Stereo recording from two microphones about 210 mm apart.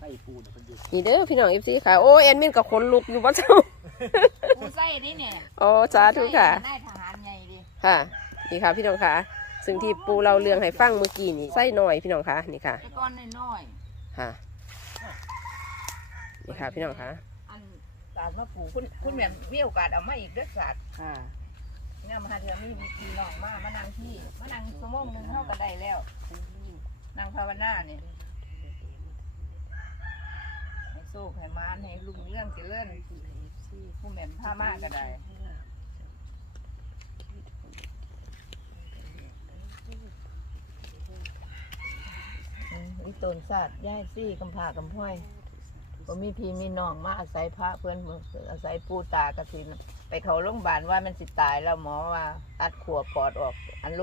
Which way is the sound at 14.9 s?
15° left (ahead or behind).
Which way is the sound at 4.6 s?
20° right (ahead or behind).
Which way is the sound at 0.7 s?
15° left (ahead or behind).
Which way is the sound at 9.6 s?
15° left (ahead or behind).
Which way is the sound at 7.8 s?
20° left (ahead or behind).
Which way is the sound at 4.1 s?
10° left (ahead or behind).